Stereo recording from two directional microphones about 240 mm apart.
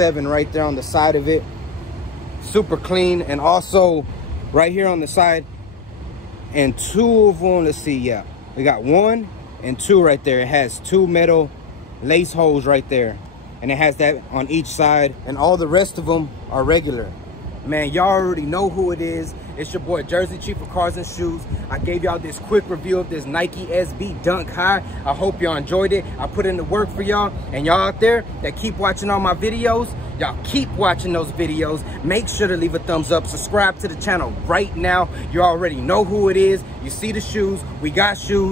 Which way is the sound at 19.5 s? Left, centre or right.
Centre.